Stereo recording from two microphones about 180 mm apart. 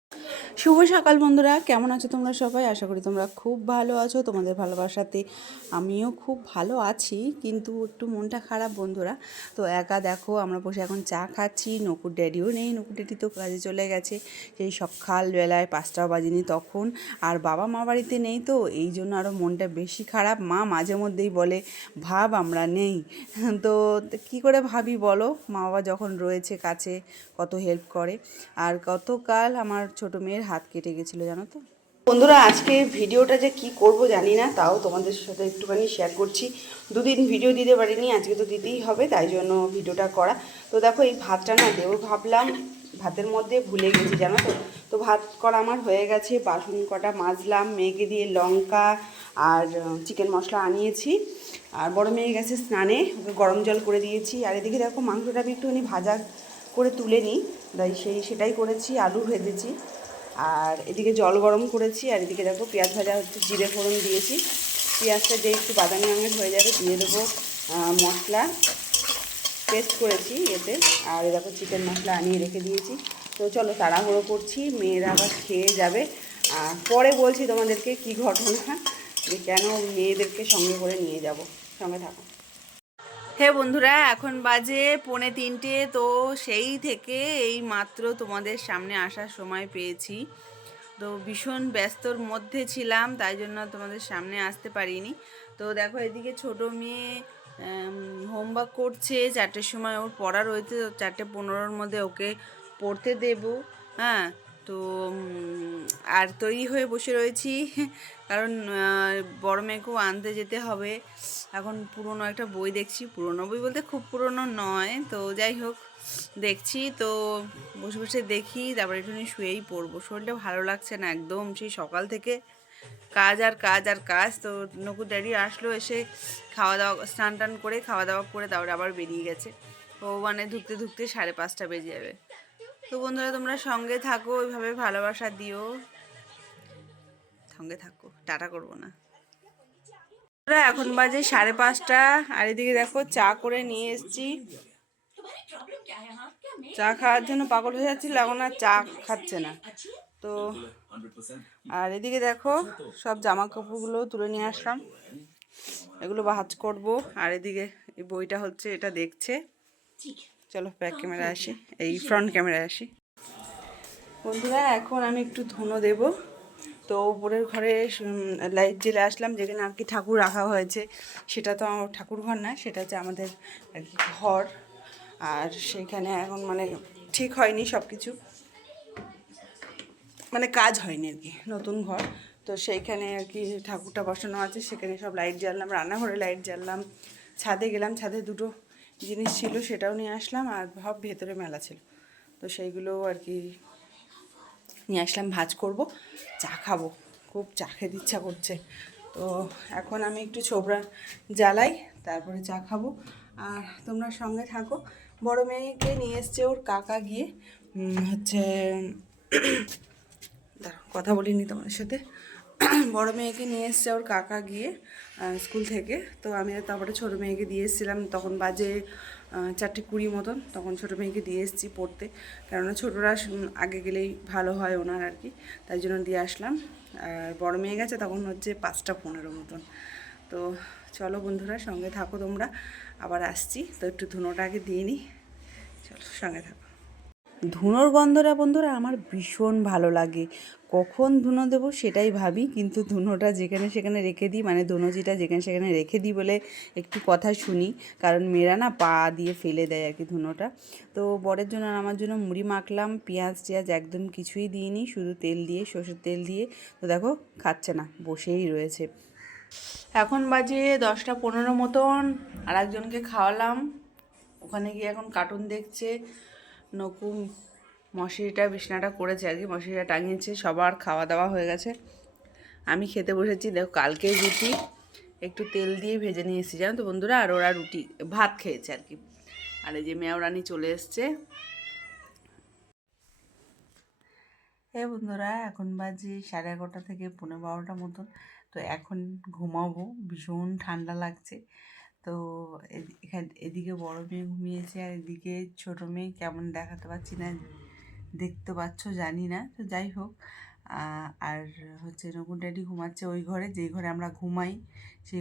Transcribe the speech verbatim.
শুভ সকাল বন্ধুরা, কেমন আছো তোমরা সবাই? আশা করি তোমরা খুব ভালো আছো। তোমাদের ভালোবাসাতে আমিও খুব ভালো আছি, কিন্তু একটু মনটা খারাপ বন্ধুরা। তো একা দেখো আমরা বসে এখন চা খাচ্ছি। নকুর ড্যাডিও নেই, নকুর ড্যাডি তো কাজে চলে গেছে সেই সকালবেলায়, পাঁচটাও বাজিনি তখন। আর বাবা মা বাড়িতে নেই, তো এই জন্য আরও মনটা বেশি খারাপ। মা মাঝে মধ্যেই বলে ভাব আমরা নেই, তো কি করে ভাবি বলো? মা বাবা যখন রয়েছে কাছে কত হেল্প করে। আর গতকাল আমার ছোটো মেয়ের হাত কেটে গেছিলো জানো তো বন্ধুরা। আজকে ভিডিওটা যে কি করব জানি না, তাও তোমাদের সাথে একটুখানি শেয়ার করছি। দুদিন ভিডিও দিতে পারিনি, আজকে তো দিতেই হবে, তাই জন্য ভিডিওটা করা। তো দেখো এই ভাতটা না দেবো ভাবলাম, ভাতের মধ্যে ভুলে গেছি জানো তো। তো ভাত করা আমার হয়ে গেছে, বাসন কটা মাজলাম, মেয়েকে দিয়ে লঙ্কা আর চিকেন মশলা আনিয়েছি। আর বড় মেয়ে গেছে স্নানে, ওকে গরম জল করে দিয়েছি। আর এদিকে দেখো মাংসটা আমি একটুখানি ভাজা করে তুলে নিই, তাই সেই সেটাই করেছি, আলু ভেজেছি। আর এদিকে জল গরম করেছি। আর এদিকে দেখো পেঁয়াজ ভাজা হচ্ছে, জিরে ফোড়ন দিয়েছি। পেঁয়াজটা যে একটু বাদামি রঙের হয়ে যাবে দিয়ে দেবো মশলা পেস্ট করেছি এতে। আর দেখো চিকেন মশলা আনিয়ে রেখে দিয়েছি। তো চলো তাড়াহুড়ো করছি, মেয়েরা আবার খেয়ে যাবে। আর পরে বলছি তোমাদেরকে কি ঘটনা, যে কেন মেয়েদেরকে সঙ্গে করে নিয়ে যাব। সঙ্গে থাকো। হ্যাঁ বন্ধুরা, এখন বাজে পৌনে তিনটে। তো সেই থেকে এই মাত্র তোমাদের সামনে আসার সময় পেয়েছি। তো ভীষণ ব্যস্তর মধ্যে ছিলাম, তাই জন্য তোমাদের সামনে আসতে পারিনি। তো দেখো এদিকে ছোটো মেয়ে হোমওয়ার্ক করছে, চারটের সময় ওর পড়া রয়েছে, চারটে পনেরোর মধ্যে ওকে পড়তে দেব। হ্যাঁ, তো আর তৈরি হয়ে বসে রয়েছি, কারণ বড় মেয়েকেও আনতে যেতে হবে। এখন পুরনো একটা বই দেখছি, পুরনো বই বলতে খুব পুরনো নয়, তো যাই হোক দেখছি। তো বসে বসে দেখি, তারপরে একটুখানি শুয়েই পড়বো। শরীরটা ভালো লাগছে না একদম, সেই সকাল থেকে কাজ আর কাজ আর কাজ। তো নকুর ড্যাডি আসলো, এসে খাওয়া দাওয়া স্নান টান করে খাওয়া দাওয়া করে তারপরে আবার বেরিয়ে গেছে। ও মানে ঢুকতে ঢুকতে সাড়ে পাঁচটা বেজে যাবে। তো বন্ধুরা তোমরা সঙ্গে থাকো, ওইভাবে ভালোবাসা দিও, সঙ্গে থাকো, টাটা করবো না। এখন বাজে সাড়ে পাঁচটা। আর এদিকে দেখো চা করে নিয়ে এসেছি। চা খাওয়ার জন্য পাগল হয়ে যাচ্ছিল, এখন আর চা খাচ্ছে না। তো আর এদিকে দেখো সব জামা কাপড়গুলো তুলে নিয়ে আসলাম। এগুলো ভাজ করব। আর এদিকে এই বইটা হচ্ছে, এটা দেখছে। চলো ব্যাক ক্যামেরায় আসি, এই ফ্রন্ট ক্যামেরায় আসি। বন্ধুরা এখন আমি একটু ধুনো দেব। তো উপরের ঘরে লাইট জ্বেলে আসলাম, যেখানে আর কি ঠাকুর রাখা হয়েছে। সেটা তো আমার ঠাকুর ঘর না, সেটা হচ্ছে আমাদের আর কি ঘর। আর সেখানে এখন মানে ঠিক হয়নি সব কিছু, মানে কাজ হয়নি আর কি, নতুন ঘর। তো সেইখানে আর কি ঠাকুরটা বসানো আছে, সেখানে সব লাইট জ্বাললাম, রান্নাঘরে লাইট জ্বাললাম, ছাদে গেলাম, ছাদে দুটো জিনিস ছিল সেটাও নিয়ে আসলাম, আর সব ভেতরে মেলা ছিল। তো সেইগুলো আর কি নিয়ে আসলাম, ভাজ করব, চা খাবো, খুব চা খেতে ইচ্ছা করছে। তো এখন আমি একটু ছোবড়া জ্বালাই, তারপরে চা খাবো। আর তোমরা সঙ্গে থাকো। বড় মেয়েকে নিয়ে এসছে ওর কাকা গিয়ে, হচ্ছে কথা বলিনি তোমাদের সাথে। বড় মেয়েকে নিয়ে এসছে ওর কাকা গিয়ে স্কুল থেকে। তো আমি তারপরে ছোটো মেয়েকে দিয়ে এসেছিলাম, তখন বাজে চারটে কুড়ি মতন। তখন ছোটো মেয়েকে দিয়ে এসেছি পড়তে, কেননা ছোটোরা আগে গেলেই ভালো হয় ওনার আর কি, তাই জন্য দিয়ে আসলাম। আর বড় মেয়ে গেছে তখন হচ্ছে পাঁচটা পনেরো মতন। তো চলো বন্ধুরা সঙ্গে থাকো তোমরা, আবার আসছি। তো একটু ধুনোটা আগে দিয়ে নিই, চলো সঙ্গে থাকো। ধুনোর গন্ধটা বন্ধুরা আমার ভীষণ ভালো লাগে, কখন ধুনো দেবো সেটাই ভাবি, কিন্তু ধুনোটা যেখানে সেখানে রেখে দিই, মানে ধুনোজিটা যেখানে সেখানে রেখে দিই বলে একটু কথা শুনি, কারণ মেয়েরা না পা দিয়ে ফেলে দেয় আর কি ধুনোটা। তো বরের জন্য আর আমার জন্য মুড়ি মাখলাম, পেঁয়াজ টেঁয়াজ একদম কিছুই দিইনি, শুধু তেল দিয়ে, সর্ষের তেল দিয়ে। তো দেখো খাচ্ছে না, বসেই রয়েছে। এখন বাজে দশটা পনেরো মতন, আর একজনকে খাওয়ালাম, ওখানে গিয়ে এখন কার্টুন দেখছে। নকুম মশারিটা বিছনাটা করেছে আর কি, মশারিটা টাঙিয়েছে। সবার খাওয়া দাওয়া হয়ে গেছে, আমি খেতে বসেছি। দেখো কালকে রুটি একটু তেল দিয়ে ভেজে নিয়ে এসেছি জানো তো বন্ধুরা, আর ওরা রুটি ভাত খেয়েছে আর কি। আর এই যে মেয়রানি চলে এসছে। হ্যাঁ বন্ধুরা এখন বাজে সাড়ে এগারোটা থেকে পনেরো বারোটা মতন। তো এখন ঘুমাবো, ভীষণ ঠান্ডা লাগছে। তো এখানে এদিকে বড় মেয়ে ঘুমিয়েছে, আর এদিকে ছোটো মেয়ে কেমন দেখাতে পাচ্ছি না, দেখতে পাচ্ছ জানি না। তো যাই হোক, আর হচ্ছে নকুন ড্যাডি ঘুমাচ্ছে ওই ঘরে, যেই ঘরে আমরা ঘুমাই সেই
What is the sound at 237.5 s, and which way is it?
Speech, 15° right (ahead or behind).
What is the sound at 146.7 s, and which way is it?
Speech, centre (ahead or behind).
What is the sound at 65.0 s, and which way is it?
A woman's voice, centre (ahead or behind).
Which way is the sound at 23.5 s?
15° right (ahead or behind).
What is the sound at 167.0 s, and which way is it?
Speech, centre (ahead or behind).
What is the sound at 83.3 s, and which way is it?
Speech, 10° left (ahead or behind).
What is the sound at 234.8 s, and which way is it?
Speech, centre (ahead or behind).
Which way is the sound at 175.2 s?
5° left (ahead or behind).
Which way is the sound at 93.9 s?
Centre (ahead or behind).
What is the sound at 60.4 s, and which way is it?
A woman's voice, 5° left (ahead or behind).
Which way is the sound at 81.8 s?
5° left (ahead or behind).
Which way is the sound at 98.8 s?
Centre (ahead or behind).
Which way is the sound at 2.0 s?
30° right (ahead or behind).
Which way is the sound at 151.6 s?
10° left (ahead or behind).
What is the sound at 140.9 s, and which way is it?
Speech, 5° left (ahead or behind).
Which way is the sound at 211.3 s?
10° left (ahead or behind).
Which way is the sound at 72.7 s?
25° left (ahead or behind).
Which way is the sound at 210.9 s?
10° left (ahead or behind).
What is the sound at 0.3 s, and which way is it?
A woman's voice, 35° right (ahead or behind).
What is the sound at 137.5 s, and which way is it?
Speech, 5° left (ahead or behind).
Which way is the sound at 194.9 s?
10° left (ahead or behind).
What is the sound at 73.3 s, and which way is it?
Speech, 5° left (ahead or behind).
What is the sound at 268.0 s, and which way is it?
Speech, centre (ahead or behind).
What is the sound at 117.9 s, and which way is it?
Speech, centre (ahead or behind).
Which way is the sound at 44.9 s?
Centre (ahead or behind).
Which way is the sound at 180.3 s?
15° left (ahead or behind).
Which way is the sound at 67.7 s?
Centre (ahead or behind).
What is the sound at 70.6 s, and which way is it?
Speech, centre (ahead or behind).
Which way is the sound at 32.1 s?
5° right (ahead or behind).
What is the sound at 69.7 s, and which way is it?
A woman's voice, centre (ahead or behind).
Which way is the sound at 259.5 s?
Centre (ahead or behind).